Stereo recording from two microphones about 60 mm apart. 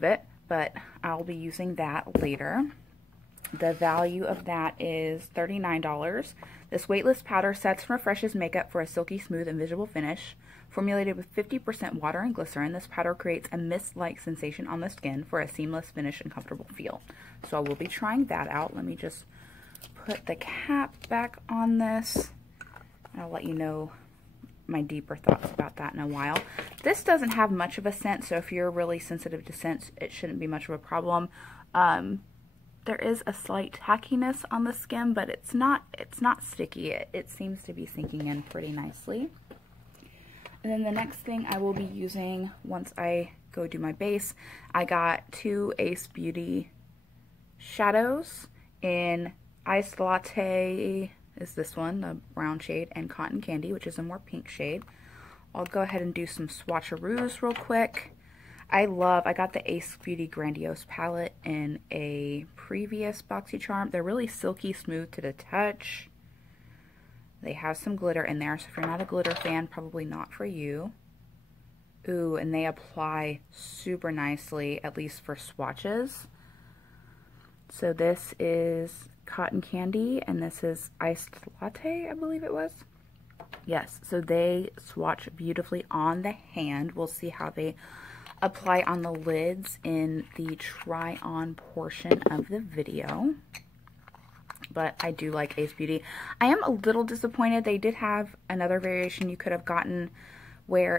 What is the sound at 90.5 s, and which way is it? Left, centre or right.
Speech, centre.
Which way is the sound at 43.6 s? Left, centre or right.
Centre.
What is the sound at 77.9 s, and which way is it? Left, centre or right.
Speech, left.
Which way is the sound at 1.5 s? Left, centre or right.
Centre.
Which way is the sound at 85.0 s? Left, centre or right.
Left.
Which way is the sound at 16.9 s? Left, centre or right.
Right.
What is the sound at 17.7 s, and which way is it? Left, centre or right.
Speech, right.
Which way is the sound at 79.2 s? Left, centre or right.
Left.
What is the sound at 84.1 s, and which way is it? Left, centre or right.
Speech, left.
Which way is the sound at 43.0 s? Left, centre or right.
Centre.